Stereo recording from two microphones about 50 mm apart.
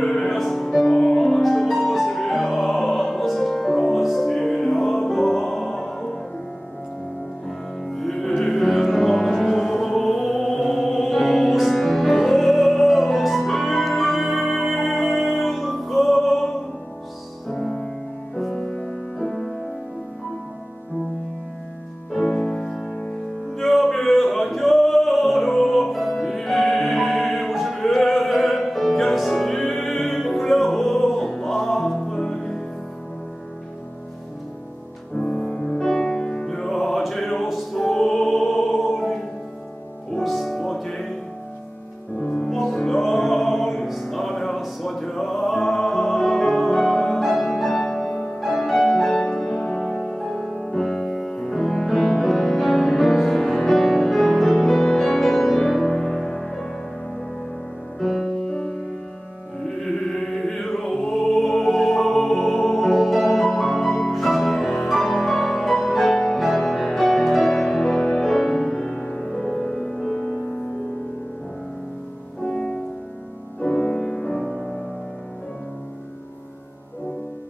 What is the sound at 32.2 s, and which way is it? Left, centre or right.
Music, centre.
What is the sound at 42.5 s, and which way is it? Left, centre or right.
Music, centre.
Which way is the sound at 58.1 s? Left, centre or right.
Centre.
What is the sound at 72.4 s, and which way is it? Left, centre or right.
Music, centre.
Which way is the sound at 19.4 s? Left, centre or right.
Centre.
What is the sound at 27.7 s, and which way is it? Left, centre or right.
Opera, centre.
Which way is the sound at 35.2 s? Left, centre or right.
Left.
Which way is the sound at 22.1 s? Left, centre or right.
Centre.